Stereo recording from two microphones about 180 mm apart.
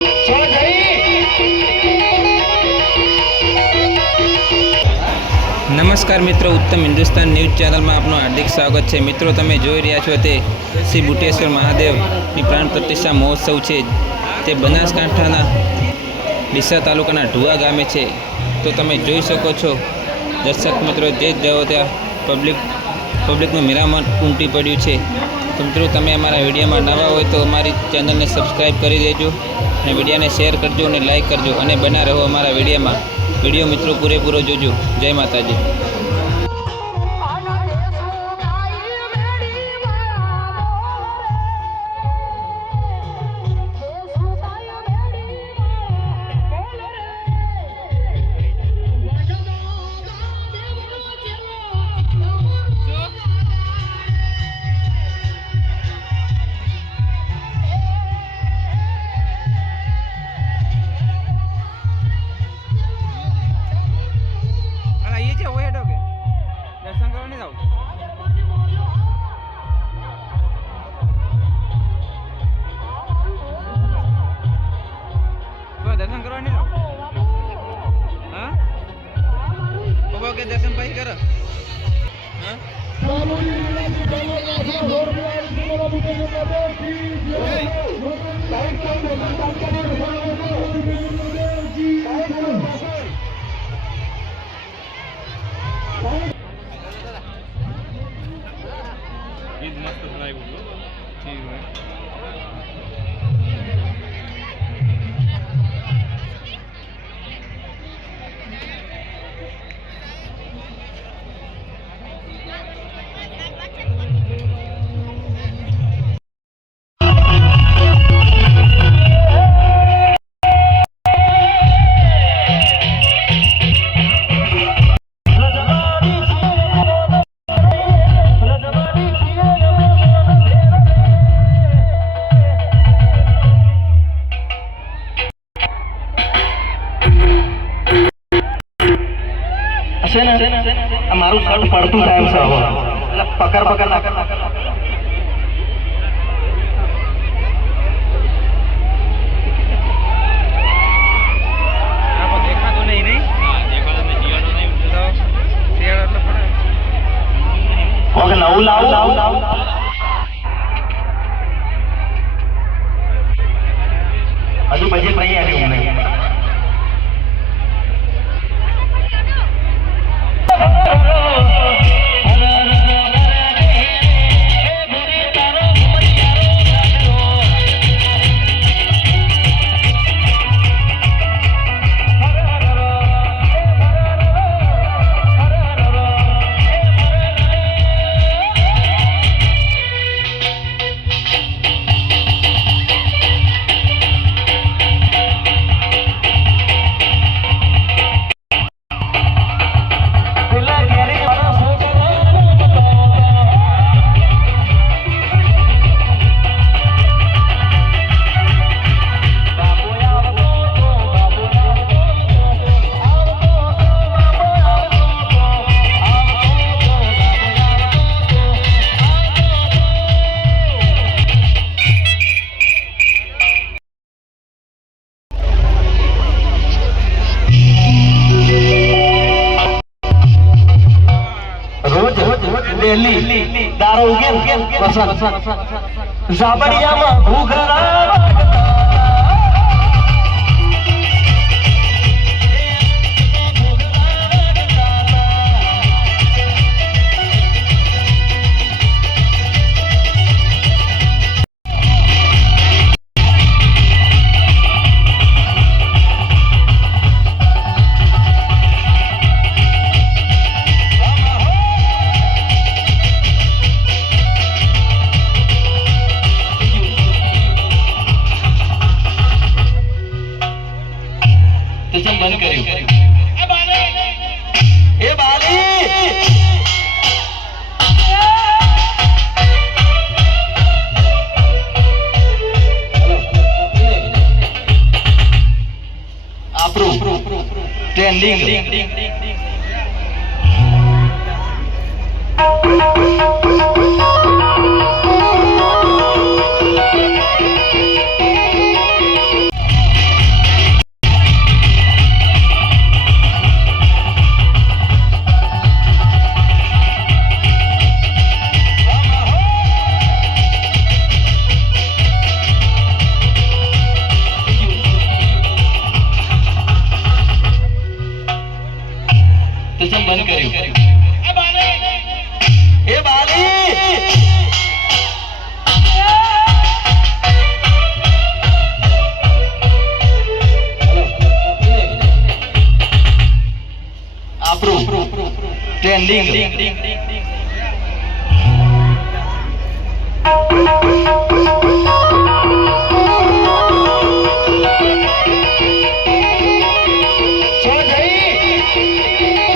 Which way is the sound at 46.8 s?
5° right (ahead or behind).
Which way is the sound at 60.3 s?
35° right (ahead or behind).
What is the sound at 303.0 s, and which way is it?
Music, 40° left (ahead or behind).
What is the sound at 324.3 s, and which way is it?
Music, 50° left (ahead or behind).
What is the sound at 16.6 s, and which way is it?
Speech, 50° right (ahead or behind).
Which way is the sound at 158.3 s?
40° left (ahead or behind).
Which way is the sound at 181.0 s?
50° left (ahead or behind).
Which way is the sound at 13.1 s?
50° right (ahead or behind).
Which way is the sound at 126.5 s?
20° left (ahead or behind).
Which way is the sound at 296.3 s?
20° left (ahead or behind).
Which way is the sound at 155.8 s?
10° left (ahead or behind).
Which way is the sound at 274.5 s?
65° left (ahead or behind).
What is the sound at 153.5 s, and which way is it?
Vehicle, 30° left (ahead or behind).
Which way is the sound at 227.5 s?
60° left (ahead or behind).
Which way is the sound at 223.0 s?
65° left (ahead or behind).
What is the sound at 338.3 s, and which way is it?
Music, 40° left (ahead or behind).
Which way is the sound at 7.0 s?
50° right (ahead or behind).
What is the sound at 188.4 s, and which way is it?
Music, 65° left (ahead or behind).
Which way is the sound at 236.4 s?
10° left (ahead or behind).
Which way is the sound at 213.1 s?
40° right (ahead or behind).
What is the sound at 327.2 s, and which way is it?
Music, centre (ahead or behind).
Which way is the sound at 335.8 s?
65° left (ahead or behind).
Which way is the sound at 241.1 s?
55° left (ahead or behind).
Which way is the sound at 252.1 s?
60° left (ahead or behind).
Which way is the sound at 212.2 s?
45° right (ahead or behind).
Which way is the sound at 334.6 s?
55° left (ahead or behind).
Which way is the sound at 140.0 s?
90° left.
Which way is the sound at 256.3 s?
35° left (ahead or behind).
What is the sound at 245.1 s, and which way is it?
Music, 55° left (ahead or behind).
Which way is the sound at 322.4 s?
60° left (ahead or behind).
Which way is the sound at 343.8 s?
15° left (ahead or behind).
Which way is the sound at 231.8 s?
20° left (ahead or behind).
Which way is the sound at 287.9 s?
65° left (ahead or behind).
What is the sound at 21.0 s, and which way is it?
Speech, 40° right (ahead or behind).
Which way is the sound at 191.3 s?
65° left (ahead or behind).